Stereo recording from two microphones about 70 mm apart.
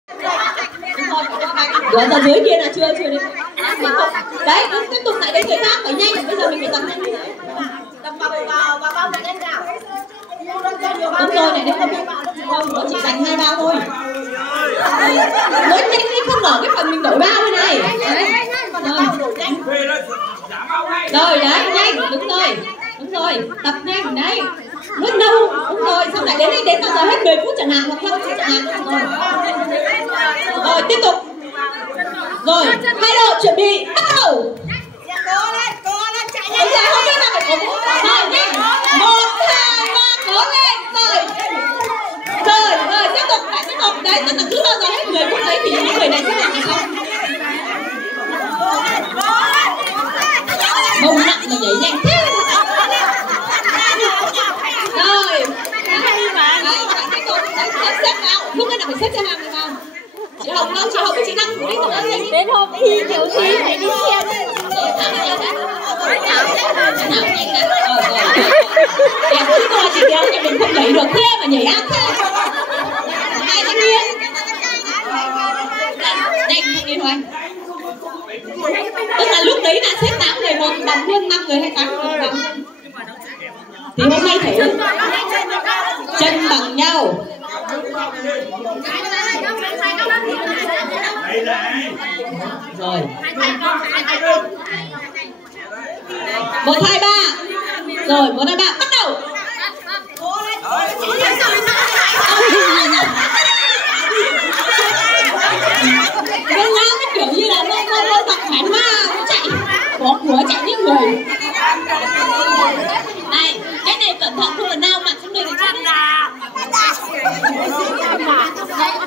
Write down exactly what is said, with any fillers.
Gọi ra dưới kia nào, chưa chưa đi. Đấy, tiếp tục lại đến người khác, phải nhanh, bây giờ mình phải tập nhanh như thế. Tập vào vào vào bao một em nào. Đúng rồi này, nếu không không nó chỉ dành hai bao thôi. Mới nhanh đi, không mở cái phần mình đổi bao thế này. Đấy. Rồi đấy, nhanh, đúng rồi. Đúng rồi, tập nhanh đấy. Mất đâu, đúng rồi, xong lại đến đây đến bao giờ hết mười phút chẳng hạn hoặc năm phút chẳng hạn. Rồi. Rồi, tiếp tục. Rồi, hai đội chuẩn bị, bắt đầu. Cố lên, cố lên, chạy nhanh. Bây giờ không biết là phải cố. Rồi, nhanh. Một, hai, ba, cố lên. Rồi. Rồi, rồi, tiếp tục, lại tiếp tục. Đấy, tức là cứ bao giờ hết mười phút đấy thì những người này sẽ làm hay không? Bông nặng mà nhảy nhanh thế. Rồi. Đấy, tiếp tục, xếp xếp vào. Không cái nào phải xếp cho hàng này vào. Chị Hồng đâu, chị Hồng với chị Đăng đi cùng anh đi. Đến hôm thi kiểu thi phải đi xem. Đẹp chứ coi chị kéo nhà mình không nhảy được thế mà nhảy ác thế. Hai thanh niên. Nhanh thanh niên thôi. Tức là lúc đấy là xếp tám người một bằng luôn năm người hay tám người bằng. Thì hôm nay phải chân bằng nhau. Rồi. Một hai ba. Rồi một hai ba bắt đầu. Cái ngáo cái kiểu như là nó nó nó gặp phải ma nó chạy bỏ của chạy những người. Này cái này cẩn thận không là nao mặt xuống đây thì chết.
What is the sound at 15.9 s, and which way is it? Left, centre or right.
Speech, right.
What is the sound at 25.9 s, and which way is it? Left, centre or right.
A woman's voice, right.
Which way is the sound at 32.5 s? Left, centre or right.
Right.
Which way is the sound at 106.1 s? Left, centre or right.
Centre.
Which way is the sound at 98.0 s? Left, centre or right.
Centre.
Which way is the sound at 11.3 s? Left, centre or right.
Right.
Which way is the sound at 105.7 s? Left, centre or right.
Right.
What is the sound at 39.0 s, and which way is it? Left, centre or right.
Music, right.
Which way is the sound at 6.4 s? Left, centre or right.
Right.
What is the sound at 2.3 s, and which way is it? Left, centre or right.
A woman's voice, right.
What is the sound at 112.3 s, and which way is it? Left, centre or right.
Chatter, right.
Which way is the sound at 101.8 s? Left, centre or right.
Centre.